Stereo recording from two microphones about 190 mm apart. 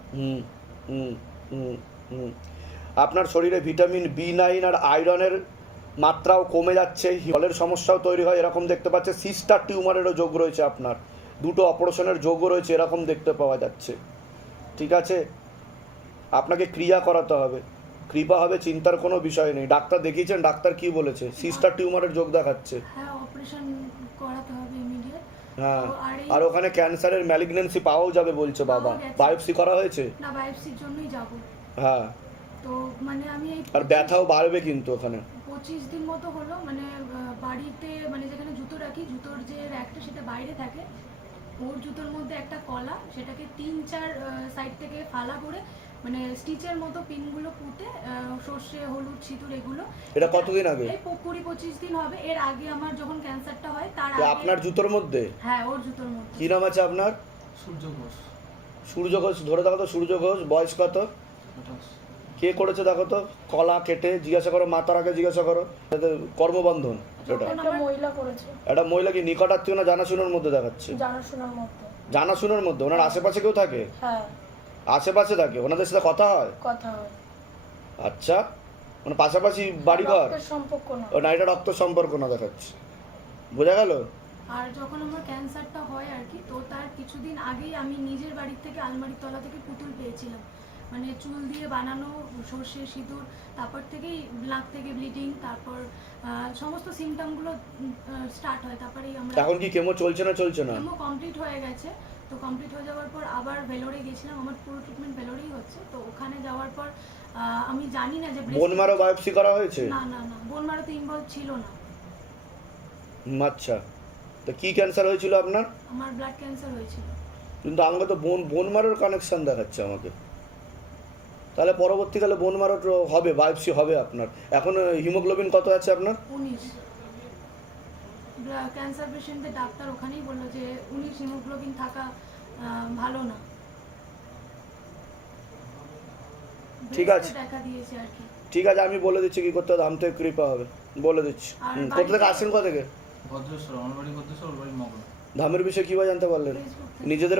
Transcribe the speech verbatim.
হুম হুম হুম হুম আপনার শরীরে vitamin B nine আর আয়রনের মাত্রাও কমে যাচ্ছে, হলের সমস্যাও তৈরি হয় এরকম দেখতে পাচ্ছে। সিস্টার টিউমারেরও যোগ রয়েছে, আপনার দুটো অপারেশনের যোগও রয়েছে এরকম দেখতে পাওয়া যাচ্ছে। ঠিক আছে, আপনাকে ক্রিয়া করাতে হবে, কৃপা হবে, চিন্তার কোনো বিষয় নেই। ডাক্তার দেখিয়েছেন, ডাক্তার কি বলেছে? সিস্টার টিউমারের যোগ দেখাচ্ছে। হ্যাঁ, অপারেশন করাতে হবে ইমিডিয়েট। হ্যাঁ, আর ওখানে ক্যান্সারের ম্যালিগন্যান্সি পাওয়াও যাবে বলছে বাবা। বায়োপসি করা হয়েছে? না, বায়োপসির জন্যই যাব। হ্যাঁ, তো মানে আমি আর ব্যথাও বাড়বে কিন্তু ওখানে। পঁচিশ দিন মতো হলো, মানে বাড়িতে মানে যেখানে জুতো রাখি, জুতোর যে র্যাকটা সেটা বাইরে থাকে, ওর জুতোর মধ্যে একটা কলা, সেটাকে তিন চার সাইড থেকে ফালা করে মানে স্টিচের মতো পিনগুলো পুঁতে সর্ষে হলুদ সিঁদুর এগুলো। এটা কতদিন আগে? এই কুড়ি পঁচিশ দিন হবে। এর আগে আমার যখন ক্যান্সারটা হয় তার আগে। আপনার জুতোর মধ্যে? হ্যাঁ, ওর জুতোর মধ্যে। কি নাম আছে আপনার? সূর্য ঘোষ। সূর্য ঘোষ, ধরে দেখো তো সূর্য ঘোষ। বয়স কত? কে করেছে দেখো তো? কলা কেটে জিজ্ঞাসা করো, মাতার আগে জিজ্ঞাসা করো। কর্মবন্ধন এটা একটা মহিলা করেছে। এটা মহিলা কি নিকট আত্মীয় না জানাশোনার মধ্যে দেখাচ্ছে? জানাশোনার মধ্যে। জানাশোনার মধ্যে? ওনার আশেপাশে কেউ থাকে? হ্যাঁ, আশেপাশে থাকে। ওনাদের সাথে কথা হয়? কথা হয়। আচ্ছা, মানে পাশাপাশি বাড়ি ঘর? রক্তের সম্পর্ক না। ও না, এটা রক্ত সম্পর্ক না দেখাচ্ছে। বোঝা গেল? আর যখন আমার ক্যান্সারটা হয় আর কি, তো তার কিছুদিন আগেই আমি নিজের বাড়ি থেকে আলমারির তলা থেকে পুতুল পেয়েছিলাম, মানে চুল দিয়ে বানানো, সর্ষে সিঁদুর। তারপর থেকেই নাক থেকে ব্লিডিং, তারপর সমস্ত সিমটমগুলো স্টার্ট হয়। তারপরেই আমরা। এখন কি কেমো চলছে না? চলছে না, কেমো কমপ্লিট হয়ে গেছে। তো কমপ্লিট হয়ে যাওয়ার পর আবার ভেলোরে গেছিলাম, আমার পুরো ট্রিটমেন্ট ভেলোরেই হচ্ছে। তো ওখানে যাওয়ার পর আমি জানি না যে বোন মারো বায়োপসি করা হয়েছে? না না না, বোন মারো তো ইনভলভ ছিল না। আচ্ছা, তো কি ক্যান্সার হয়েছিল আপনার? আমার ব্লাড ক্যান্সার হয়েছিল। কিন্তু আমাকে তো বোন বোন মারোর কানেকশন দেখাচ্ছে আমাকে। তাহলে পরবর্তীকালে বোন মারো হবে, বায়োপসি হবে আপনার। এখন হিমোগ্লোবিন কত আছে আপনার? উনিশ। ক্যান্সার পেশেন্টদের ডাক্তার ওখানেই বললো যে উনিশ হিমোগ্লোবিন থাকা ভালো না। ঠিক আছে, দেখা দিয়েছে আর কি। ঠিক আছে, আমি বলে দিচ্ছি কি করতে হবে। ধাম থেকে কৃপা হবে, বলে দিচ্ছি। কোথা থেকে আসেন? কোথা থেকে? ভদ্রেশ্বর। আমার বাড়ি ভদ্রেশ্বর, বাড়ি মগরা। ধামের বিষয়ে কিভাবে জানতে পারলেন? নিজেদের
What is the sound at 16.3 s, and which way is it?
A man's voice, 35° left (ahead or behind).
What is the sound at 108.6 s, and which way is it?
A man's voice, 40° left (ahead or behind).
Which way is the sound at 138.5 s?
40° left (ahead or behind).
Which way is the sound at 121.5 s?
40° left (ahead or behind).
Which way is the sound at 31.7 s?
40° left (ahead or behind).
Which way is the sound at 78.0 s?
35° left (ahead or behind).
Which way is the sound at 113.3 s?
35° left (ahead or behind).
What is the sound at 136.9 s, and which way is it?
A man's voice, 35° left (ahead or behind).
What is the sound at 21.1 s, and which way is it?
A man's voice, 40° left (ahead or behind).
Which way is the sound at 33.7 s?
40° left (ahead or behind).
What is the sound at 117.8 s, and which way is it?
A man's voice, 40° left (ahead or behind).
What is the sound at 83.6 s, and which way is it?
A man's voice, 40° left (ahead or behind).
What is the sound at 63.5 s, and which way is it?
A man's voice, 35° left (ahead or behind).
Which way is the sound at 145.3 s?
40° left (ahead or behind).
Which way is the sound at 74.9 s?
35° left (ahead or behind).